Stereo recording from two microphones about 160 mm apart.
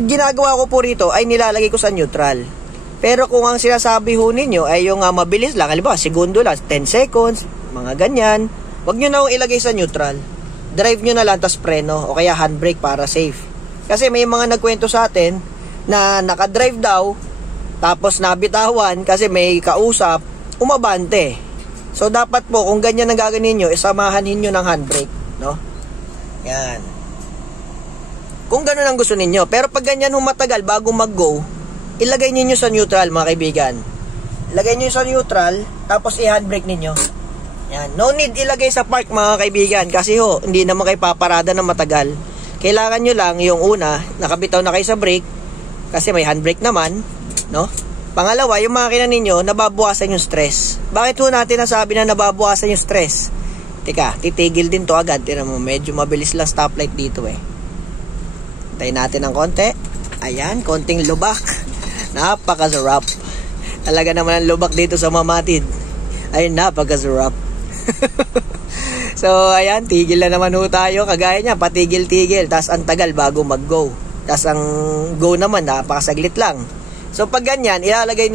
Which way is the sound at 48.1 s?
20° right (ahead or behind).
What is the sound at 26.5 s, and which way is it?
Speech, 5° right (ahead or behind).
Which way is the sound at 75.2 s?
15° right (ahead or behind).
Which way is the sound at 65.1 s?
Centre (ahead or behind).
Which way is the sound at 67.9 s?
15° right (ahead or behind).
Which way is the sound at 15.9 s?
30° right (ahead or behind).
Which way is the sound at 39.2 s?
5° right (ahead or behind).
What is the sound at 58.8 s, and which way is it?
Speech, 20° right (ahead or behind).